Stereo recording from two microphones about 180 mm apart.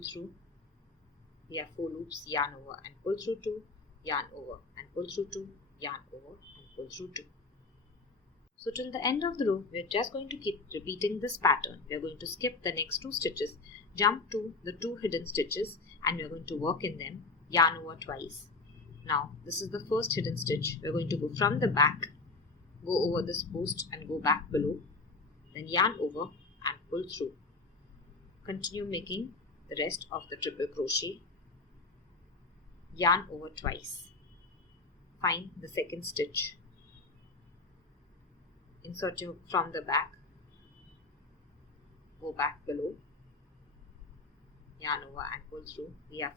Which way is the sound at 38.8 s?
20° left (ahead or behind).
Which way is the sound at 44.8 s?
20° left (ahead or behind).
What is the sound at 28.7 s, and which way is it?
Speech, 25° left (ahead or behind).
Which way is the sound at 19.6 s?
15° left (ahead or behind).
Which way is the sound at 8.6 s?
20° left (ahead or behind).